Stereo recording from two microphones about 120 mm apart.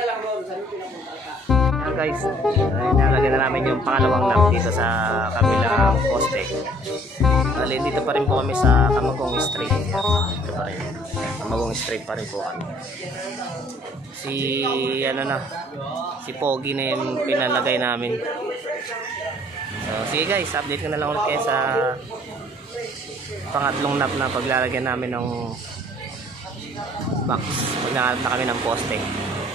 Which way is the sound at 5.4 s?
5° right (ahead or behind).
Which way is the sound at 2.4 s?
10° right (ahead or behind).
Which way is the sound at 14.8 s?
20° right (ahead or behind).